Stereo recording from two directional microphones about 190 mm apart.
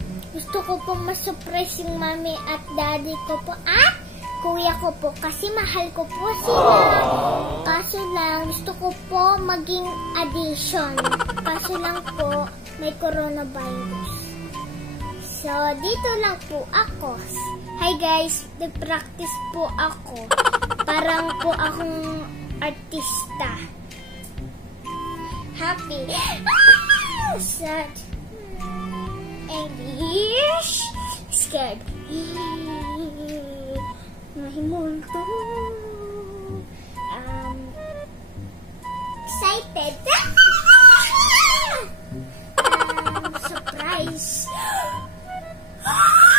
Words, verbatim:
Gusto ko po ma-surprise yung mami at daddy ko po at kuya ko po kasi mahal ko po sila. Kaso lang, gusto ko po maging addition. Kaso lang po, may coronavirus. So, dito lang po ako. Hi guys, nag-practice po ako. Parang po akong artista. Happy. Ah! Sad. English. Scared. Mahimulto. Um, excited. um, surprise.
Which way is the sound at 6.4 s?
Centre (ahead or behind).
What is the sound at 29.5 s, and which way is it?
Music, 5° right (ahead or behind).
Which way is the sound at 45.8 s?
10° right (ahead or behind).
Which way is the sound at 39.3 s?
10° right (ahead or behind).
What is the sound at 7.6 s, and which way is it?
A child's voice, 30° right (ahead or behind).